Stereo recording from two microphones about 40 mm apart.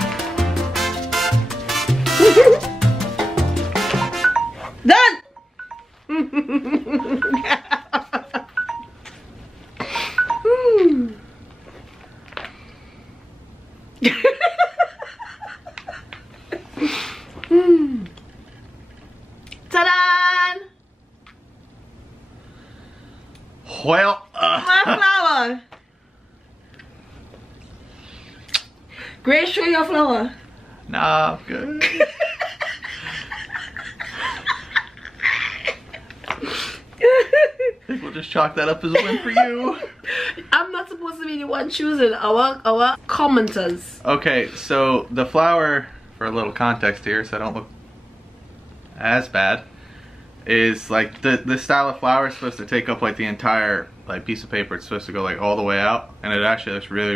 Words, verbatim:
Done! Ta-da! Well, uh, my flower. Grace, show your flower. Nah, I'm good. I think we'll just chalk that up as a win for you. I'm not supposed to be the one choosing our our commenters. Okay, so the flower, for a little context here, so I don't look as bad, is like the the style of flower is supposed to take up like the entire like piece of paper. It's supposed to go like all the way out, and it actually looks really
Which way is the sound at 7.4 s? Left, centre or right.
Centre.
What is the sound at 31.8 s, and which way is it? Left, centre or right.
Laughter, centre.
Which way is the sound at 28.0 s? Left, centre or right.
Centre.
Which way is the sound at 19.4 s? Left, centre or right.
Centre.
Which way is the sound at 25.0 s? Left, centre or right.
Centre.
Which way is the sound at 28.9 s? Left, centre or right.
Centre.